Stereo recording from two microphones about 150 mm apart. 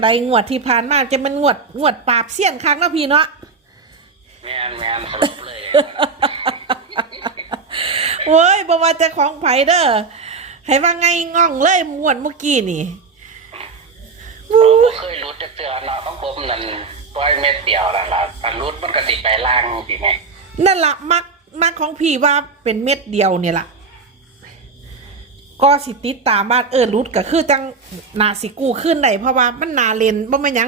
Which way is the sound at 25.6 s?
45° right (ahead or behind).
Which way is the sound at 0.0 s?
35° right (ahead or behind).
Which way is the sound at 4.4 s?
40° right (ahead or behind).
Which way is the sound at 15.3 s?
40° right (ahead or behind).